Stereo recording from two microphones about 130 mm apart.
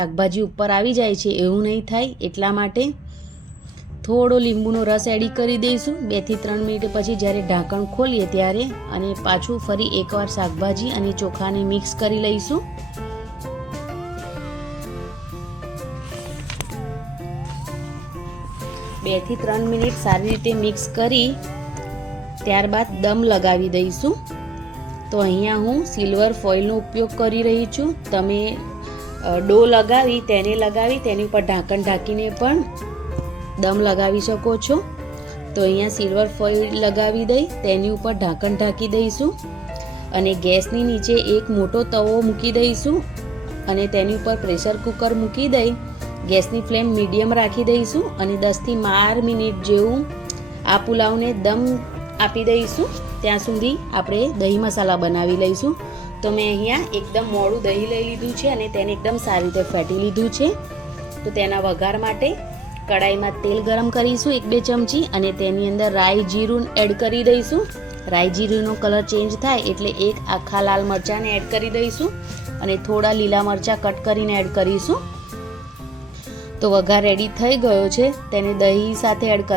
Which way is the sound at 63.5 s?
40° right (ahead or behind).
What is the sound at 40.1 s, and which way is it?
A woman's voice, 35° right (ahead or behind).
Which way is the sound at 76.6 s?
35° right (ahead or behind).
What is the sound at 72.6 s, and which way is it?
Speech, 30° right (ahead or behind).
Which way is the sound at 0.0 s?
35° right (ahead or behind).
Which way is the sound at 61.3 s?
55° right (ahead or behind).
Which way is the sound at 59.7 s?
35° right (ahead or behind).